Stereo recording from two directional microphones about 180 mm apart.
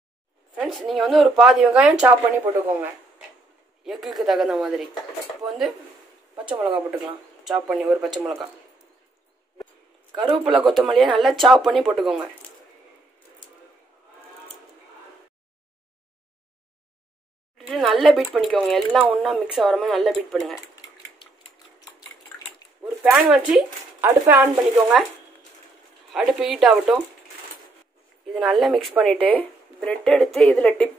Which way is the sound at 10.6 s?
Centre (ahead or behind).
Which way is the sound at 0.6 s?
Centre (ahead or behind).